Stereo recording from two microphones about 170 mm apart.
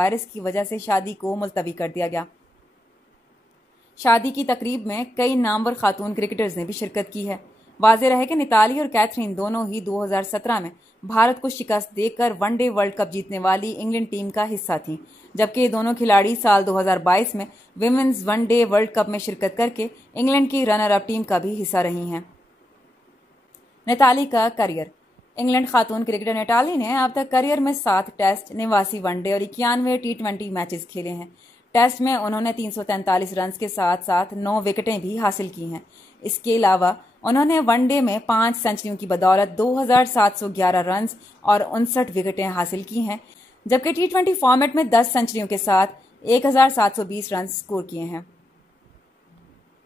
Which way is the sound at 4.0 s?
15° left (ahead or behind).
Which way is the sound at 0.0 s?
15° left (ahead or behind).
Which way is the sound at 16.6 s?
15° left (ahead or behind).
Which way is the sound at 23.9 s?
20° left (ahead or behind).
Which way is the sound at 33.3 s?
15° left (ahead or behind).